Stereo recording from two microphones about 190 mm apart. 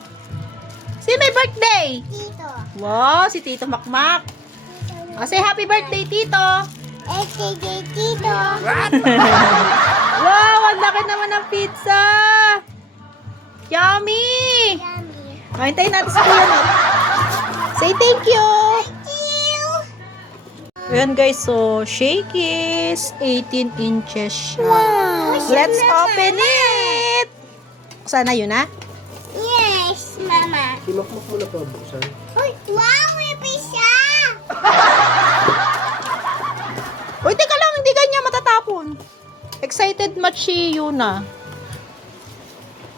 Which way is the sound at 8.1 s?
5° right (ahead or behind).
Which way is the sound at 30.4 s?
40° right (ahead or behind).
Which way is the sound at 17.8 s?
15° right (ahead or behind).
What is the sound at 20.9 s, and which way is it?
Speech, 5° left (ahead or behind).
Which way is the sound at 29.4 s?
40° right (ahead or behind).